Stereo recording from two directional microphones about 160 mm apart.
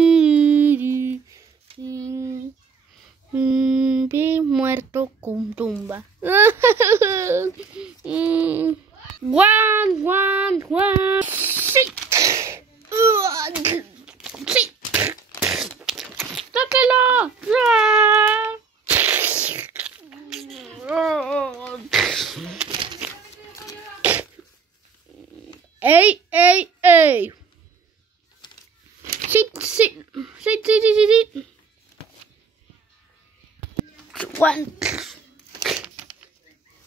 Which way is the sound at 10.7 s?
10° right (ahead or behind).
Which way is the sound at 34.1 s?
5° left (ahead or behind).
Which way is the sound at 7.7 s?
5° right (ahead or behind).